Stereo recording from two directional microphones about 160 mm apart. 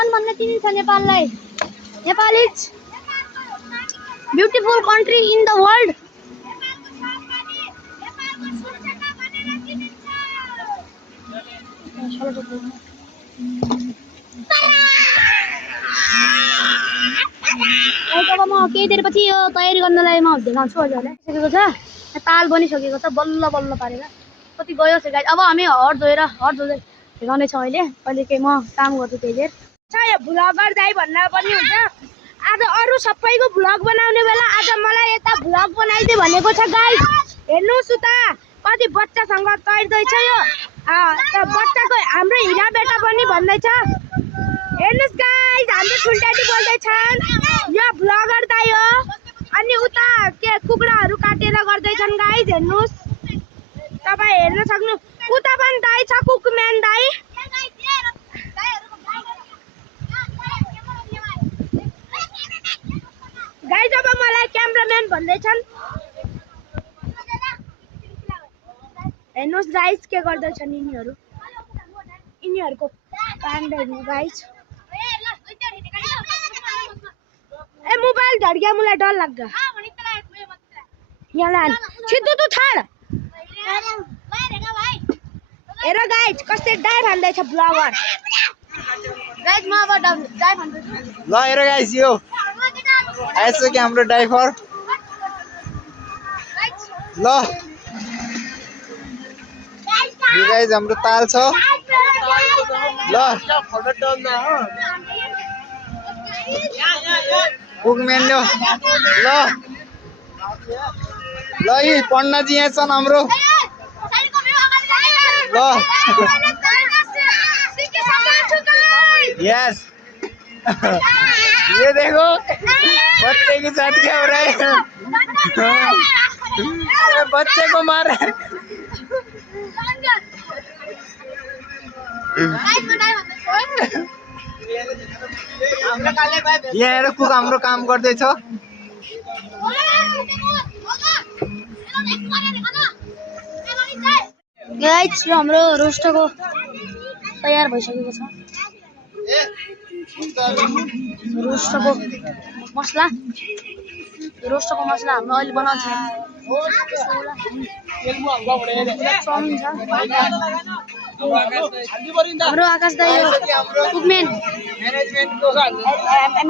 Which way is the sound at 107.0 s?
10° left (ahead or behind).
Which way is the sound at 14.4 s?
30° right (ahead or behind).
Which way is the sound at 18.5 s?
25° left (ahead or behind).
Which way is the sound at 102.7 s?
30° left (ahead or behind).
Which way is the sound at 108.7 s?
20° left (ahead or behind).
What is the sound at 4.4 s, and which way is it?
Speech, 5° left (ahead or behind).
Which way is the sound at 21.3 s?
5° left (ahead or behind).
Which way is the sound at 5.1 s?
20° left (ahead or behind).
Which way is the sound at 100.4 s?
5° left (ahead or behind).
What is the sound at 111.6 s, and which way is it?
Speech, 5° left (ahead or behind).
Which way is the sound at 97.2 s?
5° left (ahead or behind).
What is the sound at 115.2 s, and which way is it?
Children playing, centre (ahead or behind).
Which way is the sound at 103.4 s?
35° left (ahead or behind).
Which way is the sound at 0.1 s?
20° left (ahead or behind).